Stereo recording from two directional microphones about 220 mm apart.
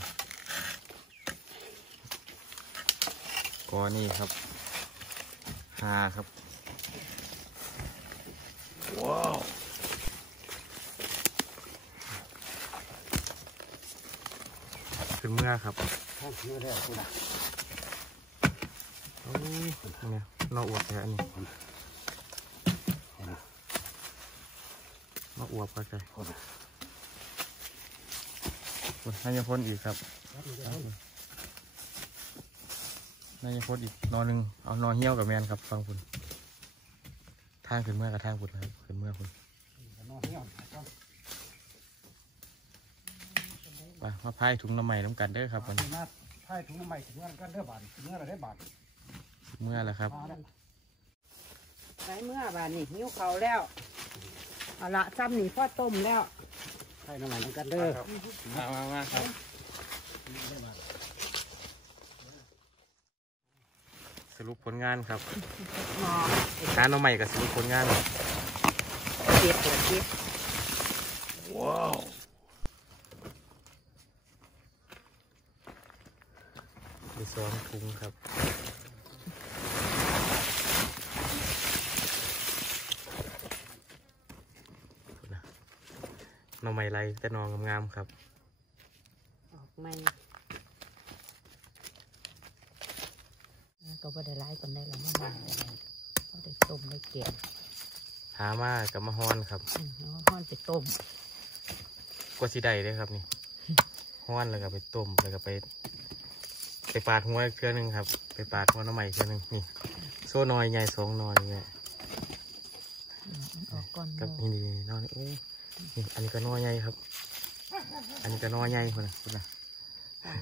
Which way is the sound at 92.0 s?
25° right (ahead or behind).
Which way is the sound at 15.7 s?
Centre (ahead or behind).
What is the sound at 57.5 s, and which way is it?
Speech, centre (ahead or behind).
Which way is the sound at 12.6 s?
Centre (ahead or behind).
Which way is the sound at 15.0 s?
10° right (ahead or behind).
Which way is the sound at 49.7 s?
20° right (ahead or behind).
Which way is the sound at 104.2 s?
10° right (ahead or behind).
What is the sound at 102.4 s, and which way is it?
Speech, 5° right (ahead or behind).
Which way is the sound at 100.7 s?
10° right (ahead or behind).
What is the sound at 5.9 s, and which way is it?
Speech, 15° right (ahead or behind).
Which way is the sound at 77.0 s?
10° left (ahead or behind).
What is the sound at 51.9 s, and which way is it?
Speech, 15° right (ahead or behind).